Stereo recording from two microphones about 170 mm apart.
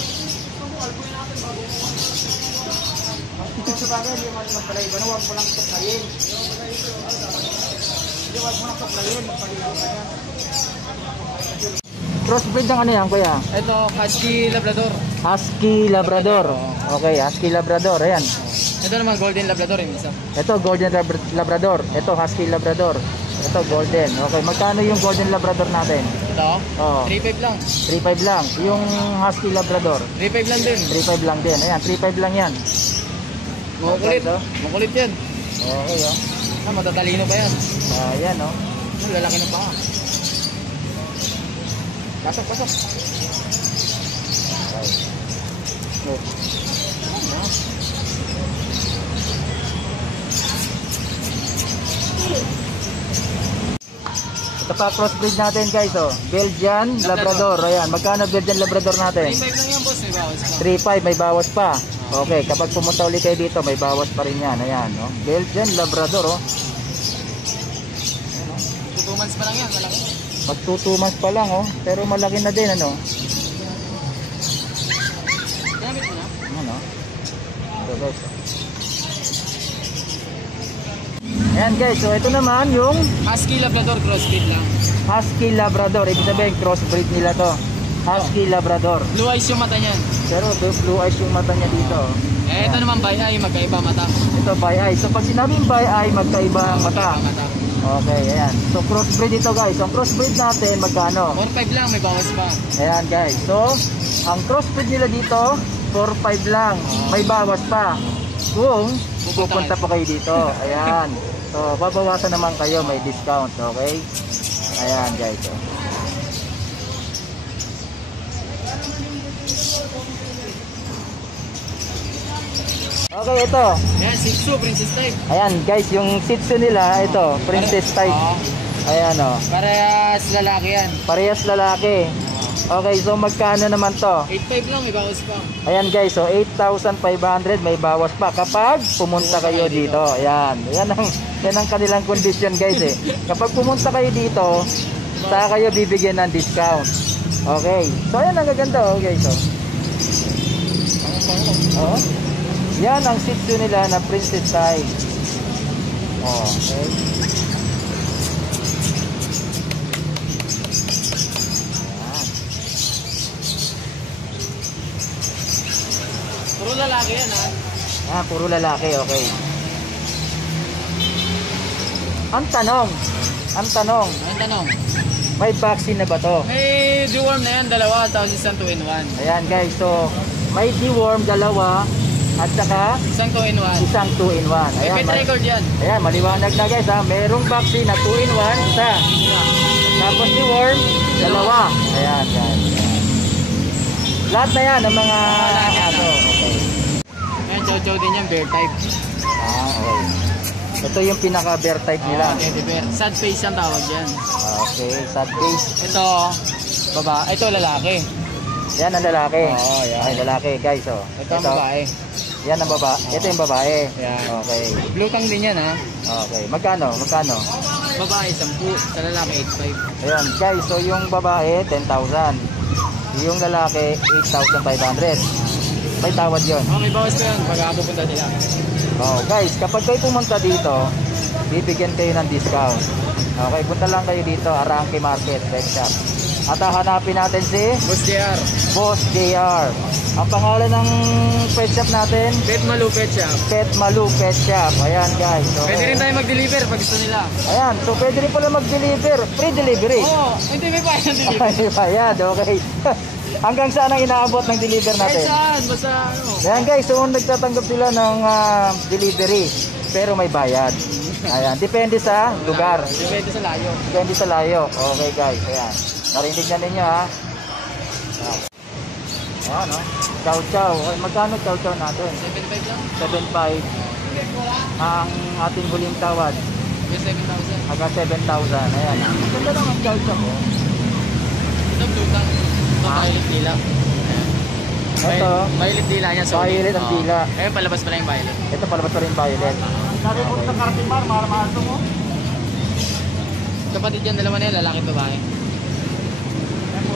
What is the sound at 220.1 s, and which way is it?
Speech, 20° left (ahead or behind).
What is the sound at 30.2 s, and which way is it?
Speech, 60° right (ahead or behind).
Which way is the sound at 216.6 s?
20° left (ahead or behind).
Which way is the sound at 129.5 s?
55° right (ahead or behind).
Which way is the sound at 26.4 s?
55° right (ahead or behind).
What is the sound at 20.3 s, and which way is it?
Speech, 25° left (ahead or behind).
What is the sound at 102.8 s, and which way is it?
Speech, 25° left (ahead or behind).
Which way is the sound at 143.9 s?
15° left (ahead or behind).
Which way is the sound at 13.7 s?
60° right (ahead or behind).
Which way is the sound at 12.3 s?
25° left (ahead or behind).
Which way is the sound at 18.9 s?
60° right (ahead or behind).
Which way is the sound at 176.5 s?
50° right (ahead or behind).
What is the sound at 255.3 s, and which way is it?
Speech, 30° right (ahead or behind).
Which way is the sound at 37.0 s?
60° right (ahead or behind).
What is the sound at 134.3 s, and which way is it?
Speech, 45° right (ahead or behind).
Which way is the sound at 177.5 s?
40° right (ahead or behind).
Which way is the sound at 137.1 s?
15° left (ahead or behind).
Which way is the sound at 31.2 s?
25° left (ahead or behind).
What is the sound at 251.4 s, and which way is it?
Speech, 25° left (ahead or behind).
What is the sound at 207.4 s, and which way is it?
Speech, 40° right (ahead or behind).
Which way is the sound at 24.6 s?
25° left (ahead or behind).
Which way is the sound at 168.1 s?
15° left (ahead or behind).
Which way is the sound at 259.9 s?
20° left (ahead or behind).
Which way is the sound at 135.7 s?
15° left (ahead or behind).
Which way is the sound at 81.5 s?
20° left (ahead or behind).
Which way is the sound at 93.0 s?
30° right (ahead or behind).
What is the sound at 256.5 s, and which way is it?
Speech, 20° left (ahead or behind).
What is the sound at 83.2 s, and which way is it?
Speech, 35° right (ahead or behind).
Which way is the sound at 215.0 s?
60° right (ahead or behind).